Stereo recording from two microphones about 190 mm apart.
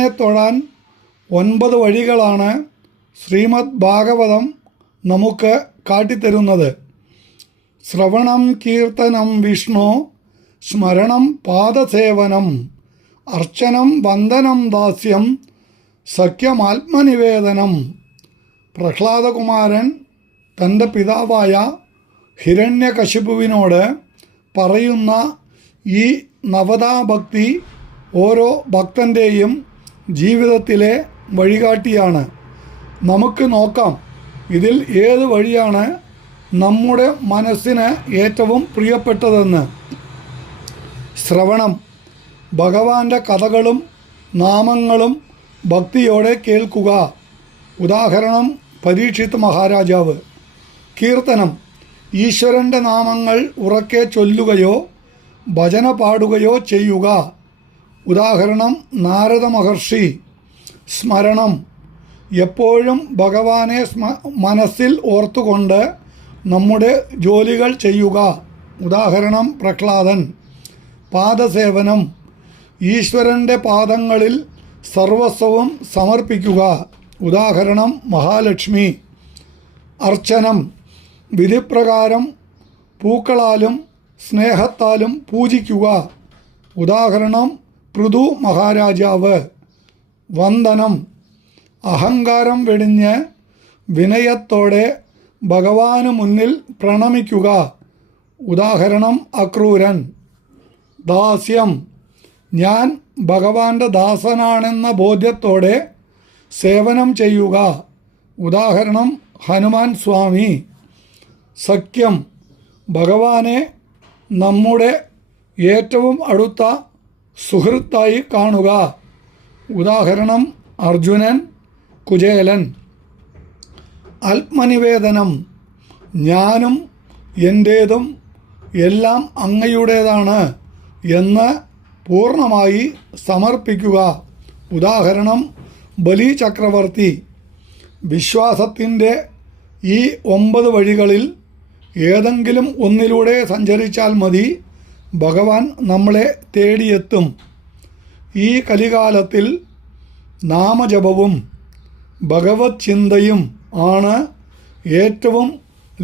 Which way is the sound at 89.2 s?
45° right (ahead or behind).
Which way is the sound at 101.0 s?
40° right (ahead or behind).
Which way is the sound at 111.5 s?
40° right (ahead or behind).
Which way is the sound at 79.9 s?
40° right (ahead or behind).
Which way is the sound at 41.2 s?
45° right (ahead or behind).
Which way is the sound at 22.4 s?
45° right (ahead or behind).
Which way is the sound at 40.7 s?
45° right (ahead or behind).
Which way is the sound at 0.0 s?
40° right (ahead or behind).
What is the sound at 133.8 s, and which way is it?
A man's voice, 45° right (ahead or behind).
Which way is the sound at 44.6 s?
40° right (ahead or behind).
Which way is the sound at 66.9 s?
45° right (ahead or behind).